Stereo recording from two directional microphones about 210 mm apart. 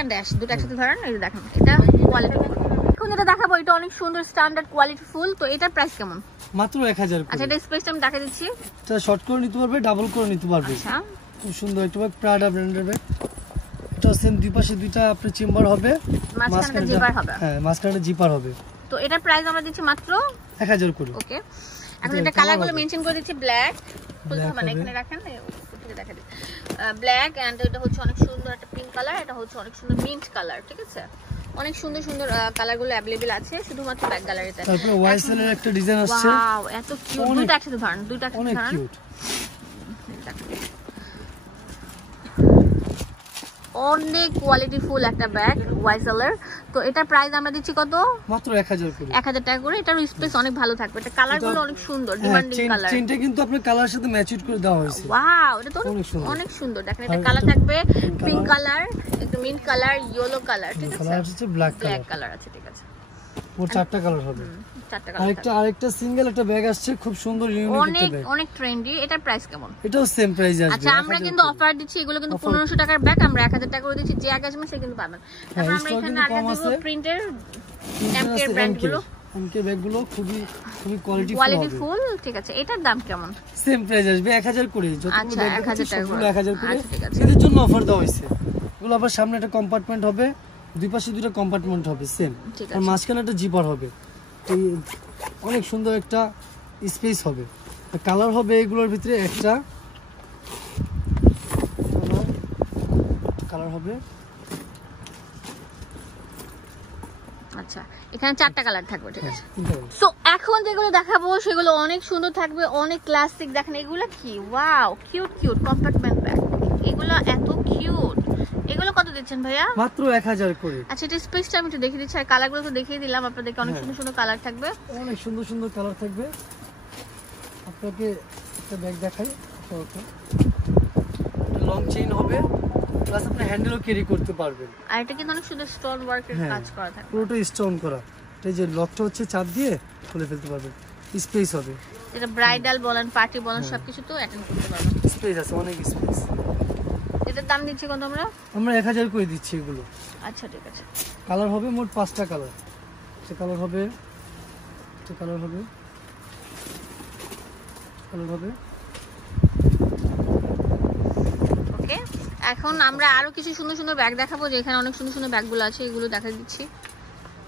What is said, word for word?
Dash দুটো একসাথে ধরেন, এই দেখেন এটা কোয়ালিটি। এখন যেটা দেখাবো এটা অনেক সুন্দর স্ট্যান্ডার্ড কোয়ালিটি ফুল। তো এটার প্রাইস কেমন? মাত্র এক হাজার। আচ্ছা এটা স্পেসটা আমি দেখা দিচ্ছি, এটা শর্ট করে নিতে পারবে, ডাবল করে নিতে পারবে। আচ্ছা খুব সুন্দর একটা প্রাডা ব্র্যান্ডের ব্যাগ। এটা সেম দুই পাশে দুইটা আপনার চেম্বার হবে, মাঝখানে জিপার হবে। হ্যাঁ মাঝখানে জিপার হবে। তো এটার প্রাইস আমরা দিচ্ছি মাত্র এক হাজার করে। ওকে এখন এটা কালারগুলো মেনশন করে দিচ্ছি, ব্ল্যাক ফুলটা মানে এখানে রাখেন, ফুলটা দেখা দিই ব্ল্যাক এন্ড এটা হচ্ছে অনেক সুন্দর একটা পিঙ্ক কালার, এটা হচ্ছে অনেক সুন্দর মিন্ট কালার। ঠিক আছে অনেক সুন্দর সুন্দর কালারগুলো अवेलेबल আছে শুধুমাত্র ব্যাক গ্যালারিতে। তারপরে ওয়াইসেল এর একটা ডিজাইন আসছে, ওয়াও এত কিউট, দুটো একসাথে ধরেন, দুটো একসাথে ধরেন, অনেক কিউট, অনেক কোয়ালিটি ফুল একটা ব্যাগ ওয়াইসেল এর। তো এটা প্রাইস আমরা দিচ্ছি কত? মাত্র এক হাজার করে, এক হাজার টাকা করে। এটার স্পেস অনেক ভালো থাকবে, এটা কালারগুলো অনেক সুন্দর, ডিমান্ডিং কালার। চেনটা কিন্তু আপনার কালারের সাথে ম্যাচ করে দেওয়া হয়েছে। ওয়াও এটা তো অনেক সুন্দর। দেখেন এটা কালার থাকবে পিঙ্ক কালার, একটু মিন্ট কালার, ইয়েলো কালার। ঠিক আছে কালার হচ্ছে ব্ল্যাক কালার, ব্ল্যাক কালার আছে। ঠিক আছে ওর চারটা কালার হবে, চারটা কালার। আরেকটা আরেকটা সিঙ্গেল একটা ব্যাগ আসছে খুব সুন্দর, ইউনিক একটা ব্যাগ, অনেক ট্রেন্ডি। এটার প্রাইস কেমন? এটাও সেম প্রাইস আসবে। আচ্ছা আমরা কিন্তু অফার দিচ্ছি, এগুলো কিন্তু পনেরোশো টাকার ব্যাগ আমরা এক হাজার টাকা করে দিচ্ছি, যে আগে আসবে সে কিন্তু পাবেন। তারপর আমরা এখানে আরেকটা দেব প্রিন্টের এমকে ব্র্যান্ডগুলো, এমকে ব্যাগগুলো খুবই খুবই কোয়ালিটি কোয়ালিটি ফুল। ঠিক আছে এটার দাম কেমন? সেম প্রাইস আসবে এক হাজার করে। যতগুলো ব্যাগ এক হাজার টাকা করে, এক হাজার করে এর জন্য অফার দেওয়া হয়েছে। এগুলো আবার সামনে একটা কম্পার্টমেন্ট হবে, দুই পাশে দুটো কম্পার্টমেন্ট হবে সেম, আর মাঝখানে একটা জিপার হবে। তো অনেক সুন্দর একটা স্পেস হবে। কালার হবে এগুলোর ভিতরে একটা কালার হবে। আচ্ছা এখানে চারটা কালার থাকবে। ঠিক আছে সো এখন যেগুলো দেখাবো সেগুলো অনেক সুন্দর থাকবে, অনেক ক্লাসিক। দেখেন এগুলো কি, wow cute cute compartment bag, এগুলো এত কিউট। এগুলো কত দিচ্ছেন ভাইয়া? মাত্র এক হাজার করে। আচ্ছা এটা স্পেসটা আমি একটু দেখিয়ে দিচ্ছি, আর কালারগুলো তো দেখিয়ে দিলাম আপনাদেরকে। অনেক সুন্দর সুন্দর কালার থাকবে, অনেক সুন্দর সুন্দর কালার থাকবে। আপনাকে একটা ব্যাগ দেখাই, ওকে লং চেইন হবে, প্লাস আপনি হ্যান্ডেলও ক্যারি করতে পারবেন। আর এটা কিন্তু অনেক সুন্দর স্টোন ওয়ার্কের কাজ করা থাকবে, পুরোটা স্টোন করা। এই যে লকটা হচ্ছে চাপ দিয়ে খুলে ফেলতে পারবেন, স্পেস হবে। এটা ব্রাইডাল বলেন, পার্টি বলেন, সবকিছু তো অ্যাটেন্ড করতে পারবেন, স্পেস আছে, অনেক স্পেস। এটার দাম দিচ্ছি কত আমরা? আমরা এক হাজার করে দিচ্ছি এগুলো। আচ্ছা ঠিক আছে। কালার হবে মোট পাঁচটা কালার। এটা কালার হবে, এটা কালার হবে, কালার হবে। ওকে এখন আমরা আরো কিছু সুন্দর সুন্দর ব্যাগ দেখাবো, যে এখানে অনেক সুন্দর সুন্দর ব্যাগগুলো আছে, এগুলো দেখা দিচ্ছি।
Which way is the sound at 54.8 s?
10° left (ahead or behind).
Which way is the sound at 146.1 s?
30° right (ahead or behind).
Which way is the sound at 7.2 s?
15° left (ahead or behind).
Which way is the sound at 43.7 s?
15° left (ahead or behind).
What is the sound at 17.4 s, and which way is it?
Speech, 35° left (ahead or behind).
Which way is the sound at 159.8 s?
20° right (ahead or behind).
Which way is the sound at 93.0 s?
30° left (ahead or behind).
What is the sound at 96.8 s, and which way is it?
Speech, centre (ahead or behind).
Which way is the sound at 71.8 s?
20° left (ahead or behind).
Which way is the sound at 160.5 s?
25° right (ahead or behind).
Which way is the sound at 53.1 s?
50° left (ahead or behind).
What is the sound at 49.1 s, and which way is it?
Speech, 20° left (ahead or behind).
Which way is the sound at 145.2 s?
Centre (ahead or behind).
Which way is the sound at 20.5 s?
40° left (ahead or behind).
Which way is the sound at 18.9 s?
10° left (ahead or behind).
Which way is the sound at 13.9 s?
40° left (ahead or behind).